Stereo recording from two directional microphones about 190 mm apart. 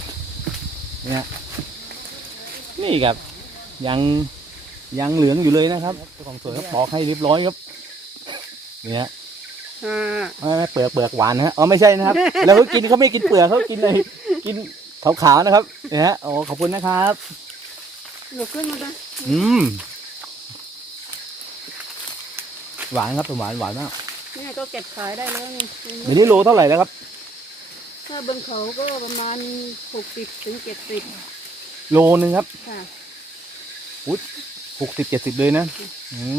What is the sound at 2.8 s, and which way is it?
Speech, 30° right (ahead or behind).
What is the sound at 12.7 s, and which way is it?
Speech, 20° right (ahead or behind).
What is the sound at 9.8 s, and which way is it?
Cricket, 5° right (ahead or behind).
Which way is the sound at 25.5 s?
25° right (ahead or behind).